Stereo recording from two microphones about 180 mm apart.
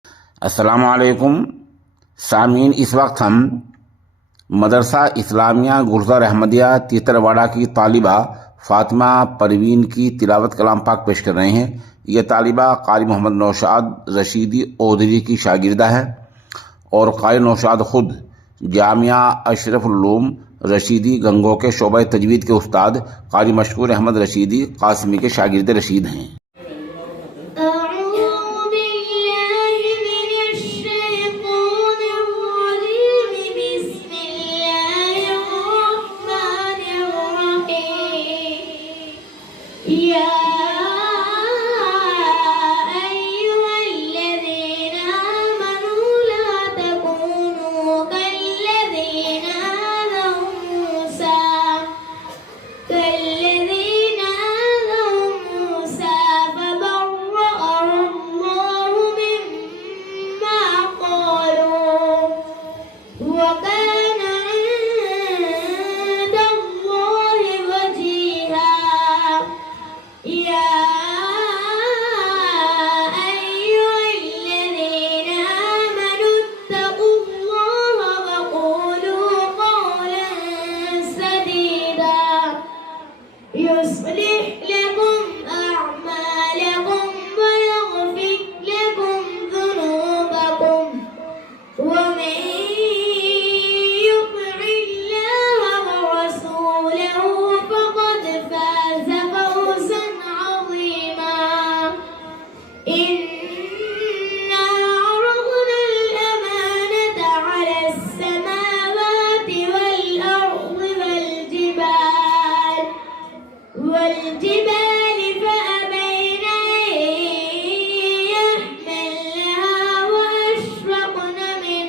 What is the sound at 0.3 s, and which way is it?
A man's voice, 25° right (ahead or behind).